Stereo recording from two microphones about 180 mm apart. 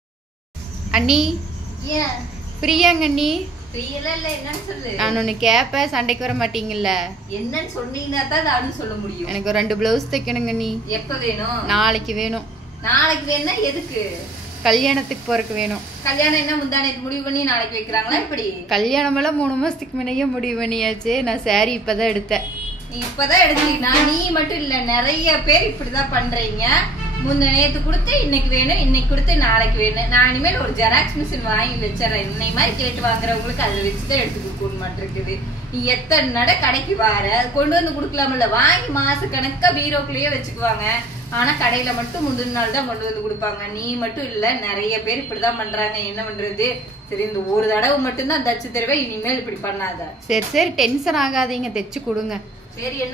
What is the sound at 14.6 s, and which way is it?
A woman's voice, centre (ahead or behind).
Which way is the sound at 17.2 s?
15° left (ahead or behind).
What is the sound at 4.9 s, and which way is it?
A woman's voice, centre (ahead or behind).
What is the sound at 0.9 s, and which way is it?
A woman's voice, centre (ahead or behind).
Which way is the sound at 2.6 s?
Centre (ahead or behind).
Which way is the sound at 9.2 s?
Centre (ahead or behind).